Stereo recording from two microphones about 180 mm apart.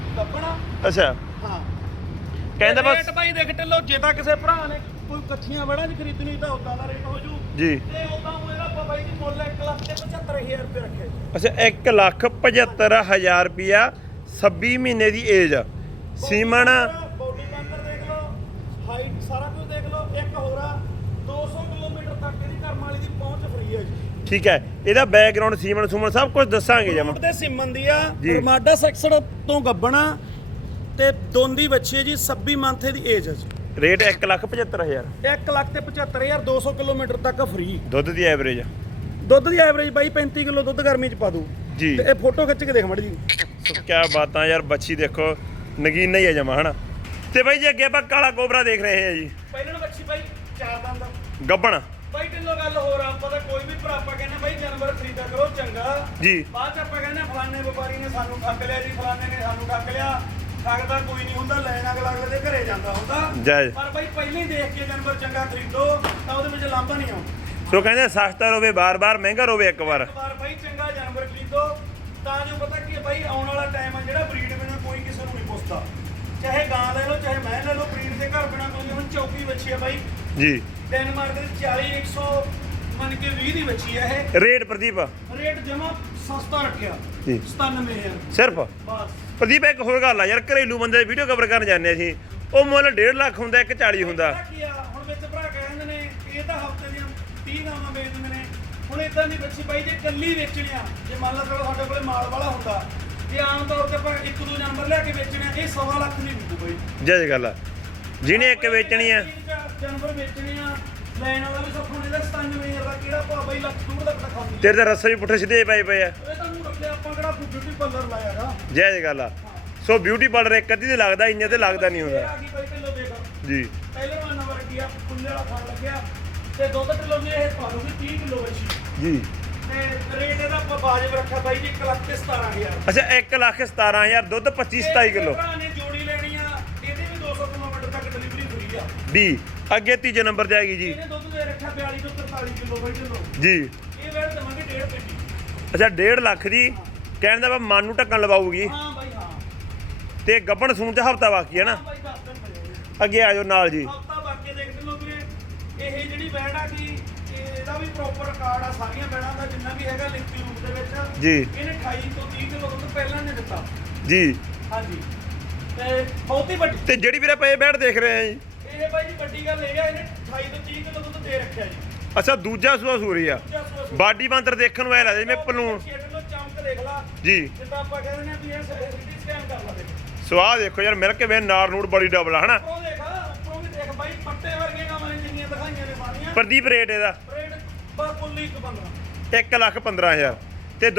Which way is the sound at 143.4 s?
15° right (ahead or behind).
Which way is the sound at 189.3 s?
10° right (ahead or behind).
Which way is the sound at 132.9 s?
5° right (ahead or behind).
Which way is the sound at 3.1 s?
90° right.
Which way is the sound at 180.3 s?
5° right (ahead or behind).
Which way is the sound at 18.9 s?
30° left (ahead or behind).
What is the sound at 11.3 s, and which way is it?
A man's voice, 5° right (ahead or behind).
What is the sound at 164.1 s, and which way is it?
Speech, 15° right (ahead or behind).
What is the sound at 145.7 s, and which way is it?
Speech, 10° right (ahead or behind).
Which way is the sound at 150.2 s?
10° right (ahead or behind).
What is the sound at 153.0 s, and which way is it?
Speech, 20° right (ahead or behind).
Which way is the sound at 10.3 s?
15° left (ahead or behind).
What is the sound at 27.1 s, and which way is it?
Speech, 45° left (ahead or behind).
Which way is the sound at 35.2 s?
20° left (ahead or behind).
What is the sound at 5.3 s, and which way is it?
Speech, 15° left (ahead or behind).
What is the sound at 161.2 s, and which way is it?
Speech, 15° right (ahead or behind).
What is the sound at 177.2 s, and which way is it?
Speech, 5° right (ahead or behind).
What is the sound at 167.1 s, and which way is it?
A man's voice, 5° right (ahead or behind).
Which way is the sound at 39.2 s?
20° left (ahead or behind).